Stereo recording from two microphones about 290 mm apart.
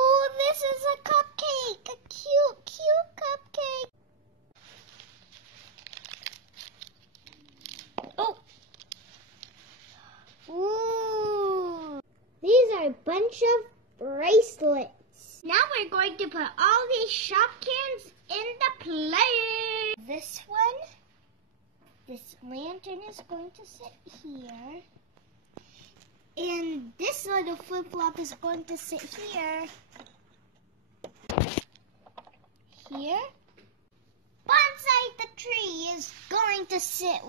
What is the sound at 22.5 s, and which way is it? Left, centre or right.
A child's voice, right.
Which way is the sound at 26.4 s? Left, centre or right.
Right.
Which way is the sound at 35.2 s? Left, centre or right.
Right.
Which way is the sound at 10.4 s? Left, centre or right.
Centre.